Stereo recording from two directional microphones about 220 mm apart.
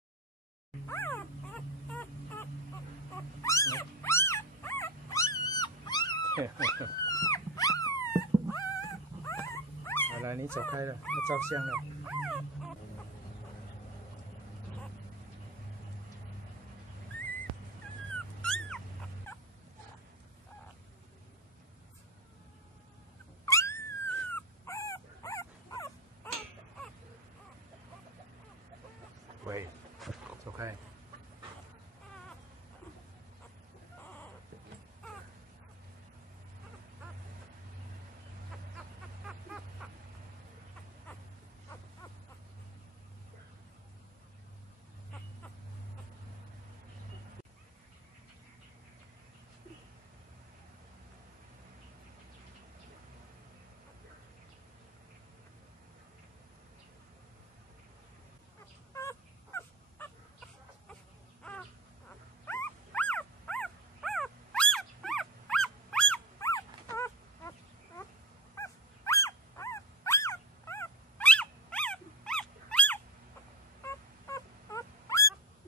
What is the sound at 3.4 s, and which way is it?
Dog, 15° left (ahead or behind).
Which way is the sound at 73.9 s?
15° left (ahead or behind).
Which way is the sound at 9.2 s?
10° left (ahead or behind).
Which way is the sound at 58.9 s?
15° left (ahead or behind).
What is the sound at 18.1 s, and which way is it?
Dog, 5° left (ahead or behind).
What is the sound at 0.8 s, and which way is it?
Roaring cats, 10° left (ahead or behind).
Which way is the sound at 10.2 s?
15° right (ahead or behind).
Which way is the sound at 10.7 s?
15° right (ahead or behind).